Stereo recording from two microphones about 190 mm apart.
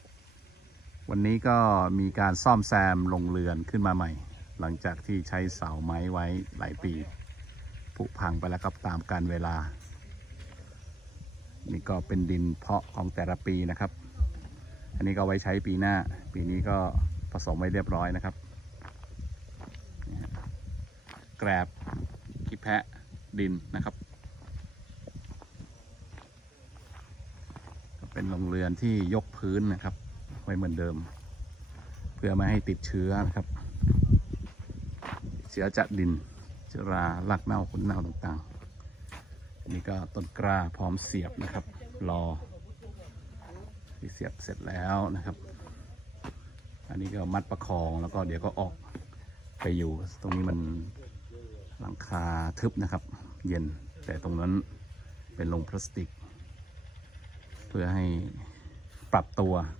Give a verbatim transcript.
วันนี้ก็มีการซ่อมแซมโรงเรือนขึ้นมาใหม่หลังจากที่ใช้เสาไม้ไว้หลายปีผุพังไปแล้วครับตามกาลเวลานี่ก็เป็นดินเพาะของแต่ละปีนะครับอันนี้ก็ไว้ใช้ปีหน้าปีนี้ก็ผสมไว้เรียบร้อยนะครับแกลบขี้แพะดินนะครับเป็นโรงเรือนที่ยกพื้นนะครับไว้เหมือนเดิมเพื่อไม่ให้ติดเชื้อนะครับเชื้อจัดดินเชื้อราลากเน่าขุนเน่าต่างๆอันนี้ก็ต้นกล้าพร้อมเสียบนะครับรอที่เสียบเสร็จแล้วนะครับอันนี้ก็มัดประคองแล้วก็เดี๋ยวก็ออกไปอยู่ตรงนี้มันหลังคาทึบนะครับเย็นแต่ตรงนั้นเป็นโรงพลาสติกเพื่อให้ปรับตัว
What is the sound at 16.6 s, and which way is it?
Speech, 10° left (ahead or behind).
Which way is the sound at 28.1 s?
Centre (ahead or behind).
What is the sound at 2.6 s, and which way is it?
Speech, 5° left (ahead or behind).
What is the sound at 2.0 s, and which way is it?
Speech, 10° right (ahead or behind).